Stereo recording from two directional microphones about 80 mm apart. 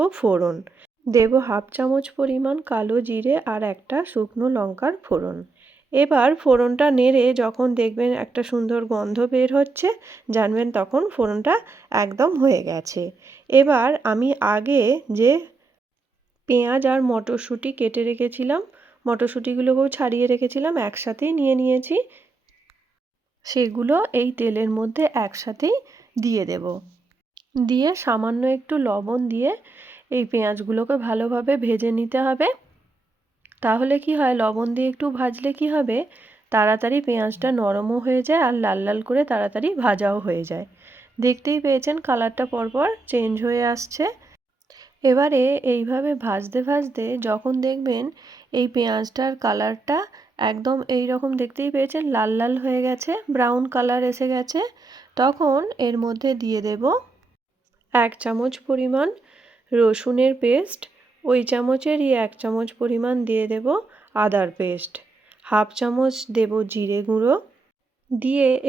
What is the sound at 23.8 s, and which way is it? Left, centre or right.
Speech, right.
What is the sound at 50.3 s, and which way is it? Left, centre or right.
Speech, right.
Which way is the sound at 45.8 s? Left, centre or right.
Right.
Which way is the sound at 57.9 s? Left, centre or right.
Right.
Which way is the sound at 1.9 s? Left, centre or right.
Centre.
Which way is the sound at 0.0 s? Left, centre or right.
Centre.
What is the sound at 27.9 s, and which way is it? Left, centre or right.
Speech, right.